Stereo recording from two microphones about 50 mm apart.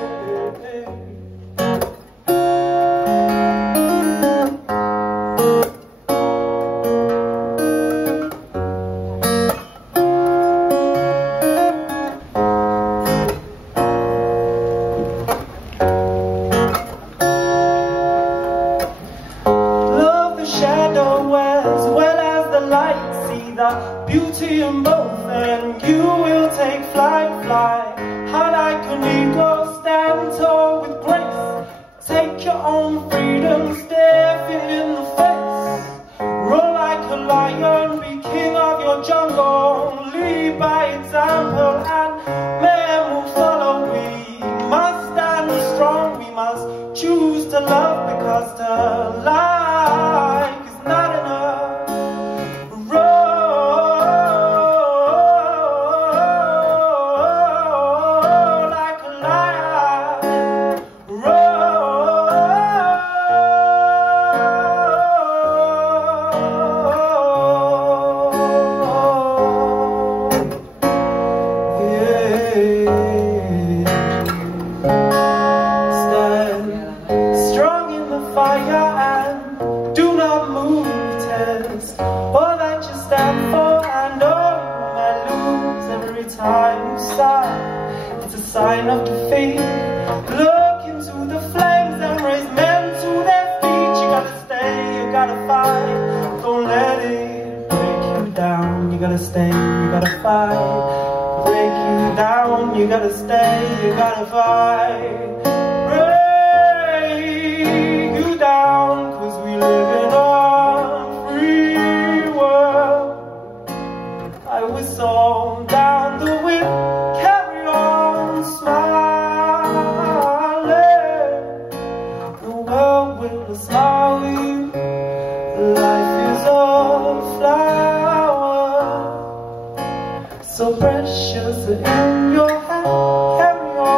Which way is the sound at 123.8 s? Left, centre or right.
Centre.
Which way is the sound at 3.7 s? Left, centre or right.
Centre.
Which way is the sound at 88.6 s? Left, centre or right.
Centre.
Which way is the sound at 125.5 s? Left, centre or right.
Right.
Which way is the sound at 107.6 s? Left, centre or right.
Left.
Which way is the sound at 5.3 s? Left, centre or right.
Centre.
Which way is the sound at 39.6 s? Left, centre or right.
Centre.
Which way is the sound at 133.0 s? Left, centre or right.
Centre.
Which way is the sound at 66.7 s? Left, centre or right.
Centre.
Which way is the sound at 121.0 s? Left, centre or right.
Centre.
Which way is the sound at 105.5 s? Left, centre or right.
Left.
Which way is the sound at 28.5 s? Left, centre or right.
Centre.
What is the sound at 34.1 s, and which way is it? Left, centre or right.
Music, centre.